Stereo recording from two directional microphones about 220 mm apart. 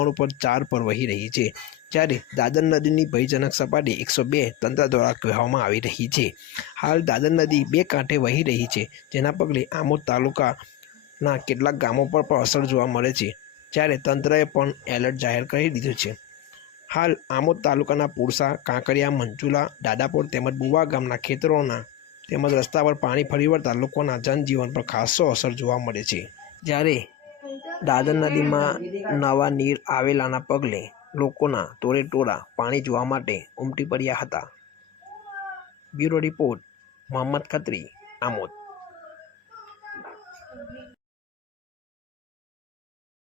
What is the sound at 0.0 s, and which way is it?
Speech, 45° left (ahead or behind).